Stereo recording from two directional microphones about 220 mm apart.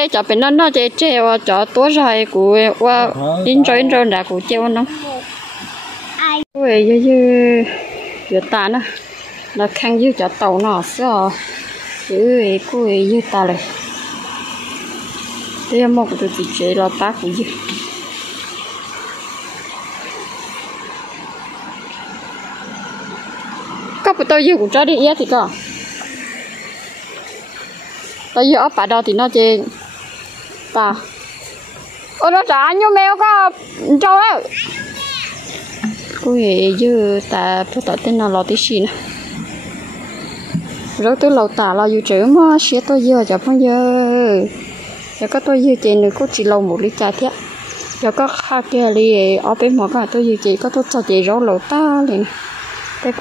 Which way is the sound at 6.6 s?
5° right (ahead or behind).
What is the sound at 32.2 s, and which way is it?
A woman's voice, 20° right (ahead or behind).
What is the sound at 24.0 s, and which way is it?
A woman's voice, 15° right (ahead or behind).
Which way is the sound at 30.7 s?
20° right (ahead or behind).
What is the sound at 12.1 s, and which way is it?
Speech, 10° right (ahead or behind).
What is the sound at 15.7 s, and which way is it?
Speech, 10° right (ahead or behind).